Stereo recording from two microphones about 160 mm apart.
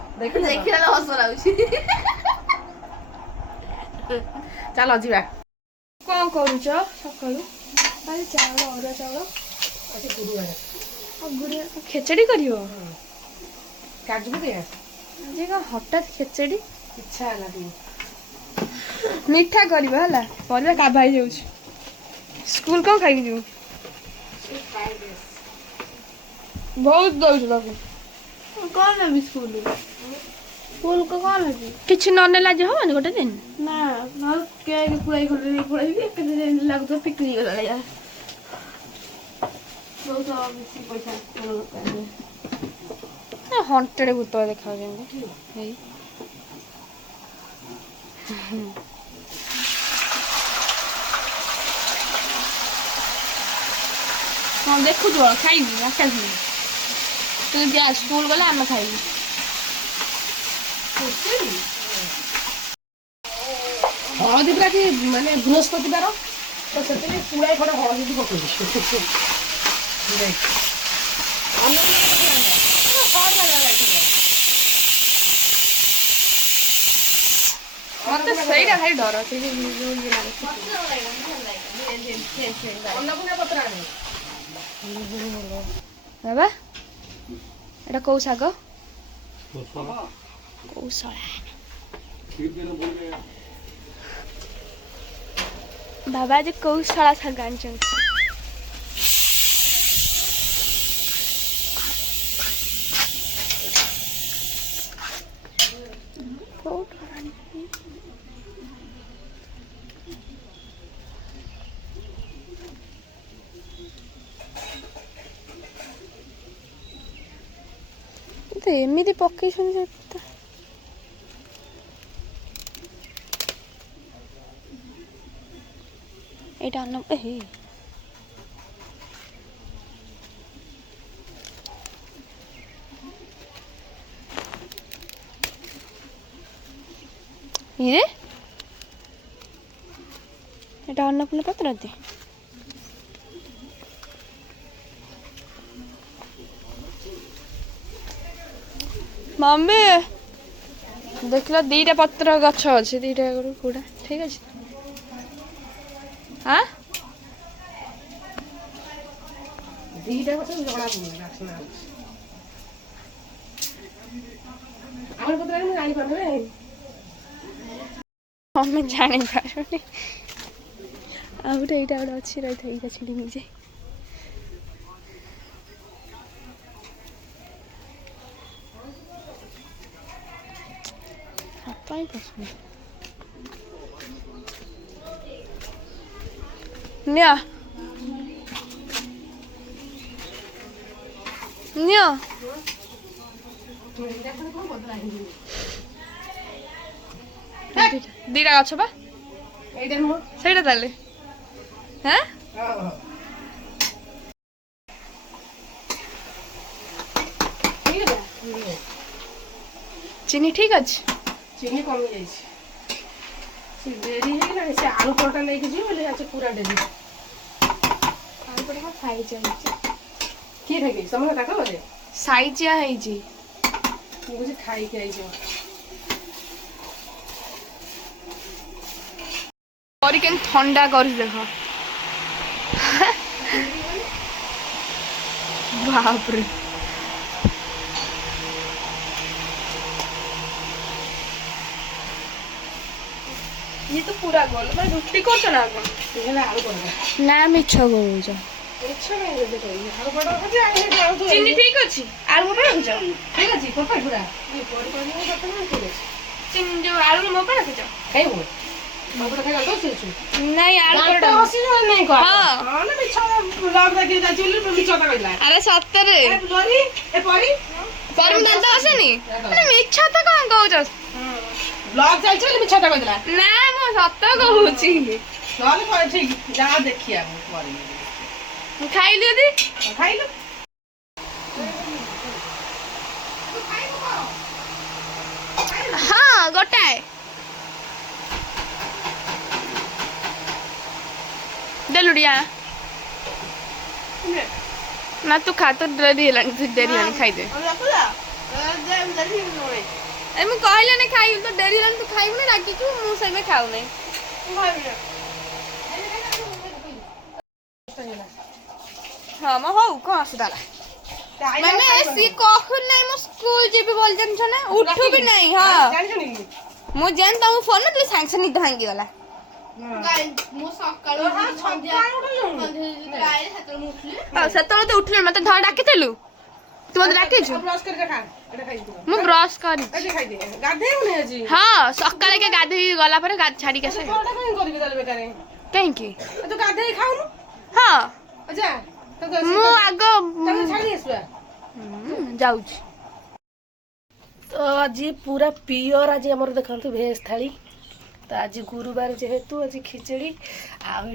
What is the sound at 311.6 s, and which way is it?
A child's voice, 25° left (ahead or behind).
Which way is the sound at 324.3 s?
5° left (ahead or behind).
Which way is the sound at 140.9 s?
10° left (ahead or behind).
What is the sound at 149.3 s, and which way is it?
Speech, 10° left (ahead or behind).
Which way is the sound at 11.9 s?
Centre (ahead or behind).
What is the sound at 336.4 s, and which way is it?
A woman's voice, centre (ahead or behind).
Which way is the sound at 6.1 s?
10° right (ahead or behind).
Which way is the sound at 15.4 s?
20° right (ahead or behind).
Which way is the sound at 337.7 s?
10° left (ahead or behind).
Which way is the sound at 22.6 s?
5° left (ahead or behind).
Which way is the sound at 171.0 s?
30° left (ahead or behind).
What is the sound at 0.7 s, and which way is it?
Speech, 20° right (ahead or behind).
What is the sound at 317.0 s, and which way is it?
A child's voice, 30° left (ahead or behind).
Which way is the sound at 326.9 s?
20° left (ahead or behind).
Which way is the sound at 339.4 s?
15° left (ahead or behind).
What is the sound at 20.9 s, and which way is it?
A woman's voice, 70° left (ahead or behind).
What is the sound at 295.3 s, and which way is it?
Speech, 5° left (ahead or behind).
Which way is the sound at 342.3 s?
15° left (ahead or behind).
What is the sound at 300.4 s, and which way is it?
Speech, centre (ahead or behind).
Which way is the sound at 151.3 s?
10° left (ahead or behind).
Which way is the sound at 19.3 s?
25° left (ahead or behind).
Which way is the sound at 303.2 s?
10° left (ahead or behind).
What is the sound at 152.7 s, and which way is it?
A woman's voice, centre (ahead or behind).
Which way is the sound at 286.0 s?
20° left (ahead or behind).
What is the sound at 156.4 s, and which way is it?
Speech, 5° right (ahead or behind).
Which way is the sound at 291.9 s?
10° left (ahead or behind).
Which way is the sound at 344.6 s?
5° right (ahead or behind).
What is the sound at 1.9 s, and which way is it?
Giggle, 60° right (ahead or behind).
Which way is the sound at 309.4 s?
5° left (ahead or behind).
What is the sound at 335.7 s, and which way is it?
A child's voice, 10° left (ahead or behind).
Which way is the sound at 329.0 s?
5° left (ahead or behind).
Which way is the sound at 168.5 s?
5° left (ahead or behind).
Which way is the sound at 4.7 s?
25° left (ahead or behind).